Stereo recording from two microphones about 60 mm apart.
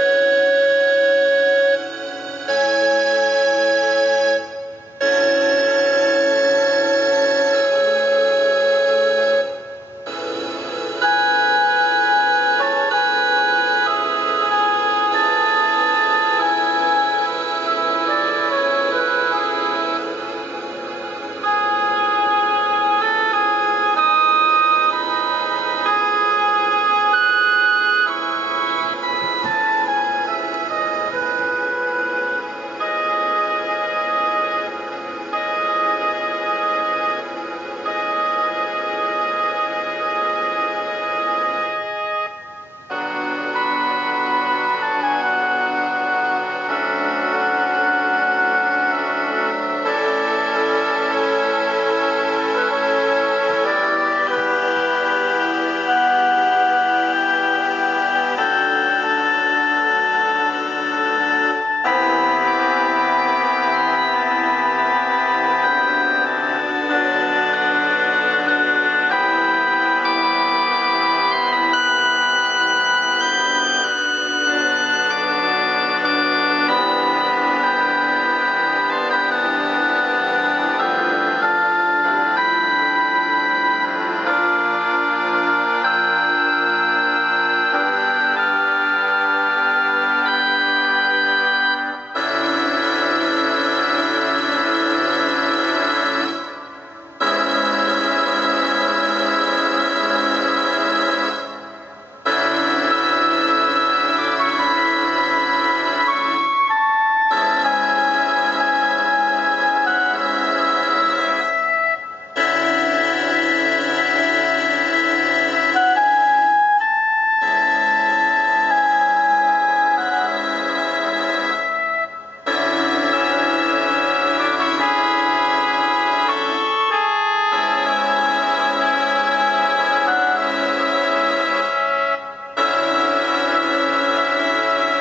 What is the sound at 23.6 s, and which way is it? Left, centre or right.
Music, centre.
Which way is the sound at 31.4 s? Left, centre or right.
Centre.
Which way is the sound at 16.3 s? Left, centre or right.
Centre.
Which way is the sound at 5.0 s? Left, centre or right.
Centre.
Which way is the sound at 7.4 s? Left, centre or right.
Centre.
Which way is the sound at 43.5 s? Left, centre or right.
Centre.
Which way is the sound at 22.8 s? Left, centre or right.
Left.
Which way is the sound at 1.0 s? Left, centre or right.
Centre.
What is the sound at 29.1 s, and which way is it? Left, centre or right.
Music, centre.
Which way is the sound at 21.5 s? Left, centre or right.
Centre.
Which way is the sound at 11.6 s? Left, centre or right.
Centre.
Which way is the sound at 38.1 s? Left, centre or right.
Centre.